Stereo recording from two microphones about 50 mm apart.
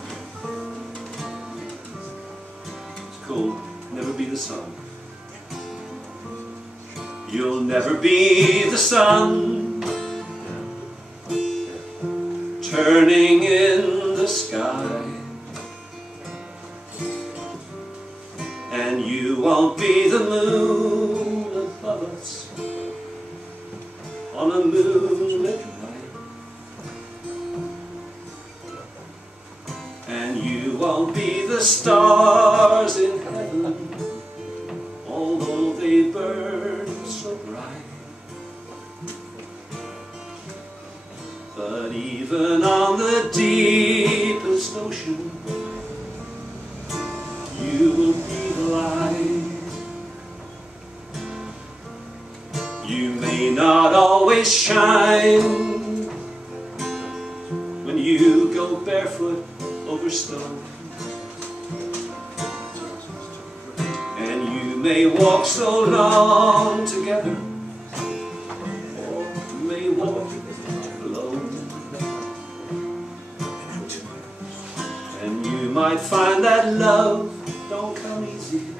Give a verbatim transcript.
It's called Never Be the Sun. You'll never be the sun, turning in the sky, and you won't be the moon above us on a moonlit night, and you won't be the stars in heaven, although they burn so bright. But even on the deepest ocean, you will be the light. You may not always shine when you go barefoot over stone, and you may walk so long together, or may walk alone, and you might find that love don't come easy.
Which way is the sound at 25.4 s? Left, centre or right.
Centre.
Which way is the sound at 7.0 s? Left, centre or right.
Centre.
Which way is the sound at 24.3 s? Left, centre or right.
Centre.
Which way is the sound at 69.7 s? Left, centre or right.
Centre.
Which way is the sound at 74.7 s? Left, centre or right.
Centre.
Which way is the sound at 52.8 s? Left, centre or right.
Centre.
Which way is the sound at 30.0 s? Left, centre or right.
Centre.